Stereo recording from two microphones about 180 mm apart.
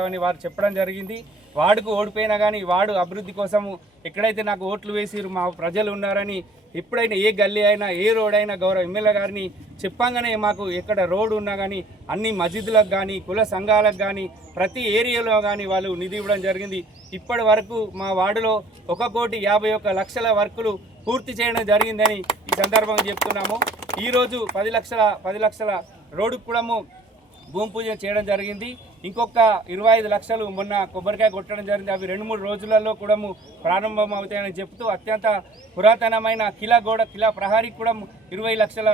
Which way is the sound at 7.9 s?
Centre (ahead or behind).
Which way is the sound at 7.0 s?
Centre (ahead or behind).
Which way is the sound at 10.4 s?
25° right (ahead or behind).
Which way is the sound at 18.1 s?
Centre (ahead or behind).